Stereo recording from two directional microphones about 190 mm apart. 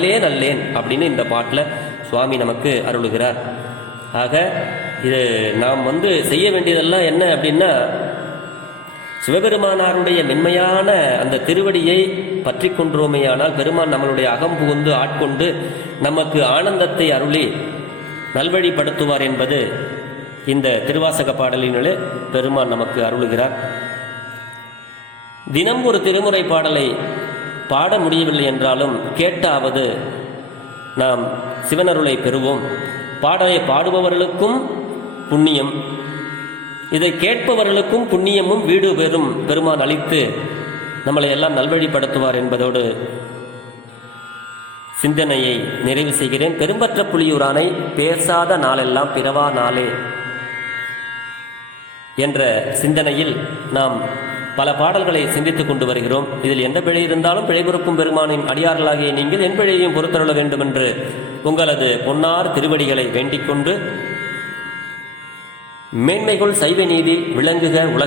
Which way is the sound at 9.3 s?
40° left (ahead or behind).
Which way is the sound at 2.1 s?
35° left (ahead or behind).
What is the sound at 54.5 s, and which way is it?
A man's voice, 30° left (ahead or behind).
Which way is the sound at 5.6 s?
35° left (ahead or behind).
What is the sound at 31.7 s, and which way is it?
A man's voice, 30° left (ahead or behind).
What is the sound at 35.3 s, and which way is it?
Mantra, 25° left (ahead or behind).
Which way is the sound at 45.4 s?
35° left (ahead or behind).